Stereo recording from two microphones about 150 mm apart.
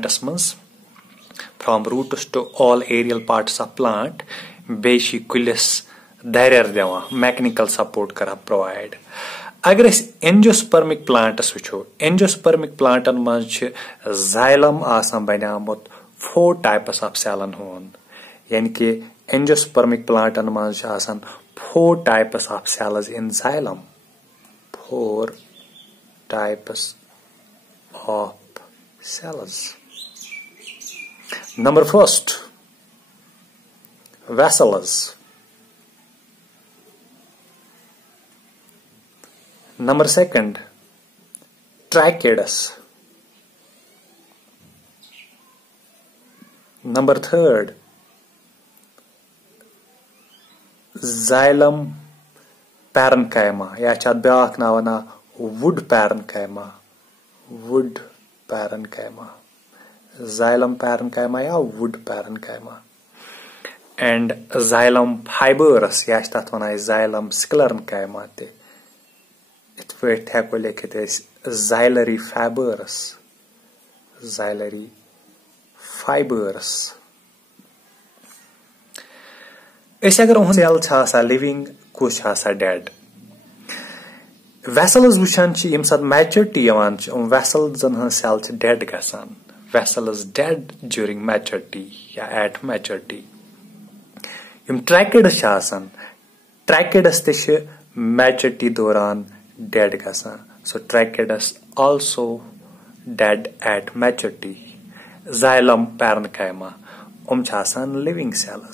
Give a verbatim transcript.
Tasmans from roots to all aerial parts of plant बेशी कुलिस दायर देवा मैकेनिकल सपोर्ट करा प्रोवाइड अगर इस एंजियोस्पर्मिक प्लांट्स वुचो एंजियोस्पर्मिक प्लांटन मज छ जाइलम आसान बनामुत फोर टाइप्स ऑफ सेलन होन यानी कि एंजियोस्पर्मिक प्लांटन मज आसान four types of sales in xylem four types of sales Number first, vessels. Number second, tracheids. Number third, xylem parenchyma. या चात ब्याख ना वना wood parenchyma. Wood parenchyma. Xylem parenchyma या wood parenchyma and xylem fibrous या तथ वना xylem sclerenchyma ते इत पे हेको लिखित xylary fibrous xylary fibrous ऐसे अगर उन सेल छा सा लिविंग कुछ छा सा डेड vessels वुचन छि यम साथ मैच्योरिटी यवान छि उन vessels जन हन सेल छि dead गसान vessel is dead during maturity या at maturity यम tracheids छ आसान tracheids ते छ maturity दौरान dead गसान so tracheids also dead at maturity xylem parenchyma um छ आसान living cells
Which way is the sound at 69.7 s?
25° left (ahead or behind).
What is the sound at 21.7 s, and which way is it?
Speech, 10° left (ahead or behind).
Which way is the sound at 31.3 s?
20° left (ahead or behind).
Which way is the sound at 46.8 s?
25° left (ahead or behind).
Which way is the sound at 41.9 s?
30° left (ahead or behind).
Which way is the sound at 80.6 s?
20° left (ahead or behind).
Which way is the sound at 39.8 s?
25° left (ahead or behind).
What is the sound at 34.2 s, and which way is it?
Speech, 25° left (ahead or behind).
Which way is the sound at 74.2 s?
25° left (ahead or behind).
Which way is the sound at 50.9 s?
25° left (ahead or behind).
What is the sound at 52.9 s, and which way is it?
Speech, 20° left (ahead or behind).